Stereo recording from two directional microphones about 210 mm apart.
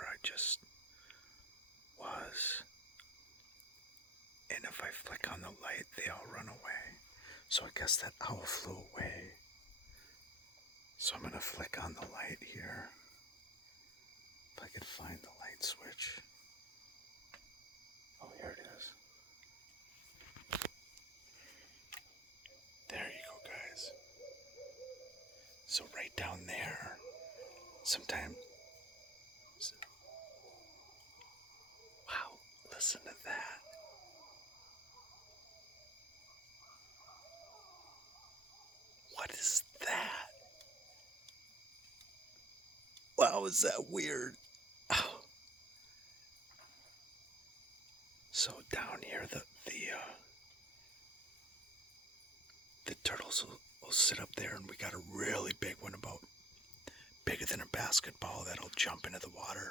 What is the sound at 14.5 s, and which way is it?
Speech, 20° left (ahead or behind).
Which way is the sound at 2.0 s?
5° left (ahead or behind).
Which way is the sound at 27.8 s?
Centre (ahead or behind).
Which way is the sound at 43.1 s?
5° right (ahead or behind).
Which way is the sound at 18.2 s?
20° right (ahead or behind).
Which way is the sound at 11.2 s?
10° left (ahead or behind).